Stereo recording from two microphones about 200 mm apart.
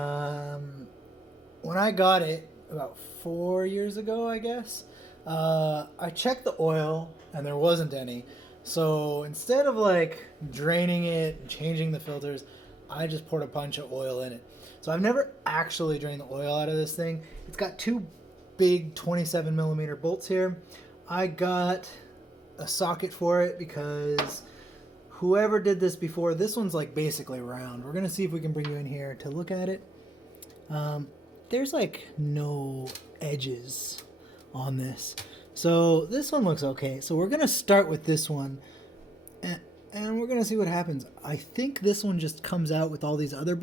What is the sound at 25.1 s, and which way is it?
Speech, 15° left (ahead or behind).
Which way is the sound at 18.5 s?
20° left (ahead or behind).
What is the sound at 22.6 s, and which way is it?
Speech, 20° left (ahead or behind).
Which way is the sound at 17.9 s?
5° left (ahead or behind).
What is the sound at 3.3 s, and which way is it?
Speech, 10° left (ahead or behind).